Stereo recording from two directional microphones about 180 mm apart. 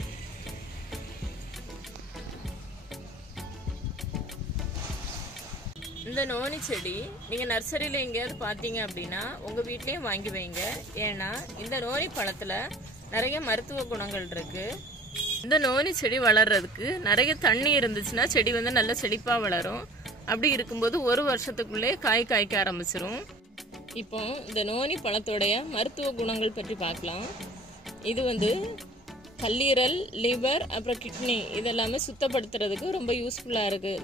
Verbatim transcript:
இந்த நோனி செடி நீங்கள் நர்சரியில் எங்கேயாவது பார்த்தீங்க அப்படின்னா உங்கள் வீட்லேயும் வாங்கி வைங்க. ஏன்னா இந்த நோனி பழத்தில் நிறைய மருத்துவ குணங்கள் இருக்குது. இந்த நோனி செடி வளர்றதுக்கு நிறைய தண்ணி இருந்துச்சுன்னா செடி வந்து நல்ல செழிப்பாக வளரும். அப்படி இருக்கும்போது ஒரு வருஷத்துக்குள்ளே காய் காய்க்க ஆரம்பிச்சிரும். இப்போ இந்த நோனி பழத்தோடைய மருத்துவ குணங்கள் பற்றி பார்க்கலாம். இது வந்து கல்லீரல், லிவர், அப்புறம் கிட்னி இதெல்லாமே சுத்தப்படுத்துறதுக்கு ரொம்ப யூஸ்ஃபுல்லாக இருக்குது.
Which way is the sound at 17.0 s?
20° left (ahead or behind).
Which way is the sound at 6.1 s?
10° left (ahead or behind).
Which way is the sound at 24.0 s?
35° left (ahead or behind).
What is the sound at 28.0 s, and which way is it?
A woman's voice, 35° left (ahead or behind).